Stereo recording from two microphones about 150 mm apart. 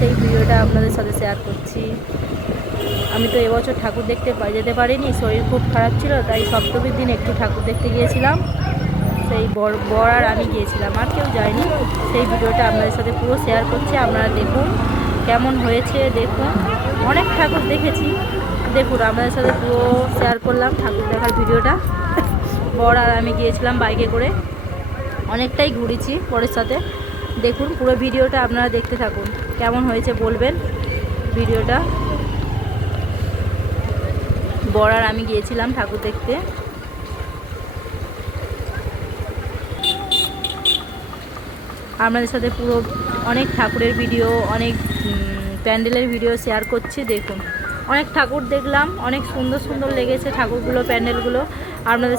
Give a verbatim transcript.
এই ভিডিওটা আপনাদের সাথে শেয়ার করছি। আমি তো এবছর ঠাকুর দেখতে যেতে পারিনি, শরীর খুব খারাপ ছিল, তাই সপ্তমীর দিন একটু ঠাকুর দেখতে গিয়েছিলাম। সেই বর বর আর আমি গিয়েছিলাম, আর কেউ যায়নি। সেই ভিডিওটা আপনাদের সাথে পুরো শেয়ার করছি, আপনারা দেখুন কেমন হয়েছে। দেখুন অনেক ঠাকুর দেখেছি, দেখুন আপনাদের সাথে পুরো শেয়ার করলাম ঠাকুর দেখার ভিডিওটা। বর আর আমি গিয়েছিলাম বাইকে করে, অনেকটাই ঘুরেছি বরের সাথে। দেখুন পুরো ভিডিওটা আপনারা দেখতে থাকুন, কেমন হয়েছে বলবেন ভিডিওটা। বর আর আমি গিয়েছিলাম ঠাকুর দেখতে। আপনাদের সাথে পুরো অনেক ঠাকুরের ভিডিও, অনেক প্যান্ডেলের ভিডিও শেয়ার করছি। দেখুন অনেক ঠাকুর দেখলাম, অনেক সুন্দর সুন্দর লেগেছে ঠাকুরগুলো, প্যান্ডেলগুলো। আপনাদের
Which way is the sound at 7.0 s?
15° right (ahead or behind).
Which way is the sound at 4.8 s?
15° right (ahead or behind).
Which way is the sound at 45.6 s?
25° right (ahead or behind).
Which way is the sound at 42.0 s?
10° right (ahead or behind).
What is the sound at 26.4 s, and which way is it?
Speech, 25° right (ahead or behind).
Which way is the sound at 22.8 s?
15° right (ahead or behind).